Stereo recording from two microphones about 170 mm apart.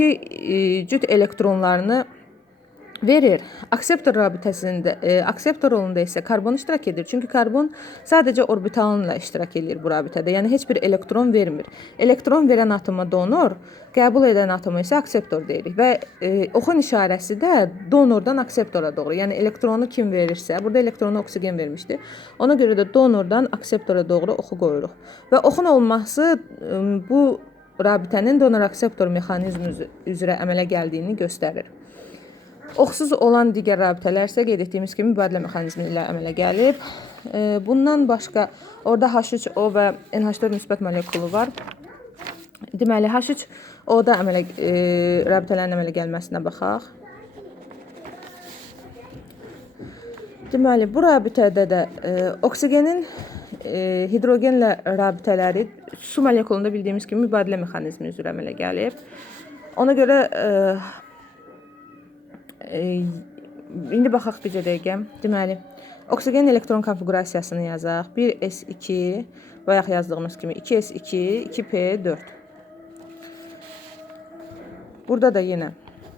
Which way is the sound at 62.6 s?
15° left (ahead or behind).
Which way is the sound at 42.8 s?
10° left (ahead or behind).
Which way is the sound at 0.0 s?
15° left (ahead or behind).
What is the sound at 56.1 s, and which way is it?
Speech, 5° left (ahead or behind).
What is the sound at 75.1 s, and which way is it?
Speech, 20° left (ahead or behind).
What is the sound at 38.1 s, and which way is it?
Speech, 20° left (ahead or behind).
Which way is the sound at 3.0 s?
20° left (ahead or behind).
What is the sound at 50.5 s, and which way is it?
A woman's voice, 25° left (ahead or behind).